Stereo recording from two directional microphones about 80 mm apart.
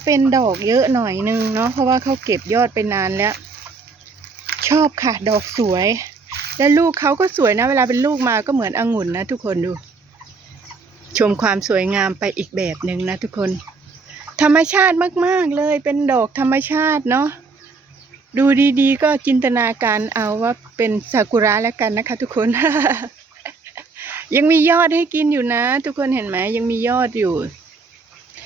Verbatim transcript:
เป็นดอกเยอะหน่อยนึงเนาะเพราะว่าเขาเก็บยอดไปนานแล้วชอบค่ะดอกสวยและลูกเขาก็สวยนะเวลาเป็นลูกมาก็เหมือนองุ่นนะทุกคนดูชมความสวยงามไปอีกแบบหนึ่งนะทุกคนธรรมชาติมากๆเลยเป็นดอกธรรมชาติเนาะดูดีๆก็จินตนาการเอาว่าเป็นซากุระแล้วกันนะคะทุกคน ยังมียอดให้กินอยู่นะทุกคนเห็นไหมยังมียอดอยู่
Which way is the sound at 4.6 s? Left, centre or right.
Right.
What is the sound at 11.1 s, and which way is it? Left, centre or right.
Speech, centre.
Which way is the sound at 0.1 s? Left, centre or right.
Right.